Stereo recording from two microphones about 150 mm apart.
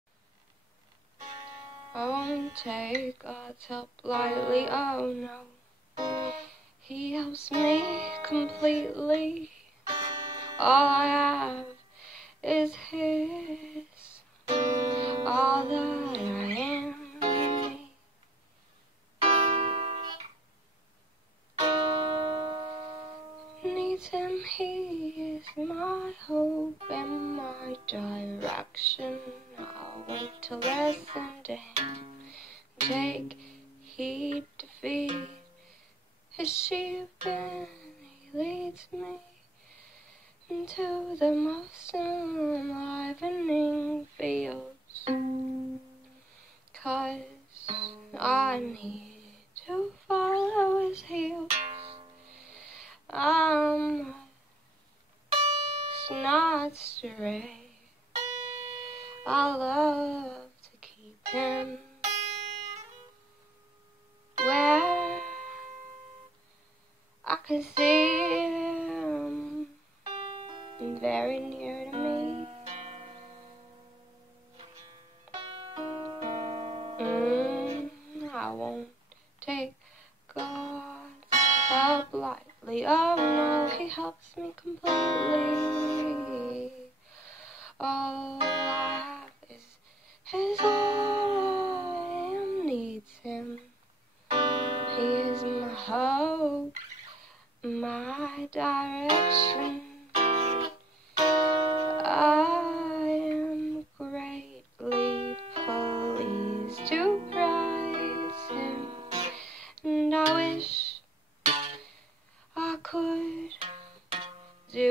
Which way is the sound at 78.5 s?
5° left (ahead or behind).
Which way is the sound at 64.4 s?
5° left (ahead or behind).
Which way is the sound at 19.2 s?
40° right (ahead or behind).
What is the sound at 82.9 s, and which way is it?
Music, centre (ahead or behind).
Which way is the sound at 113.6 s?
40° right (ahead or behind).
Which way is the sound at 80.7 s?
5° left (ahead or behind).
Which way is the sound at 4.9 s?
5° left (ahead or behind).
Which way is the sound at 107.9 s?
35° right (ahead or behind).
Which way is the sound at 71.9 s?
40° right (ahead or behind).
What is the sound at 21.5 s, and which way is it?
Music, 35° right (ahead or behind).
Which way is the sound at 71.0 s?
Centre (ahead or behind).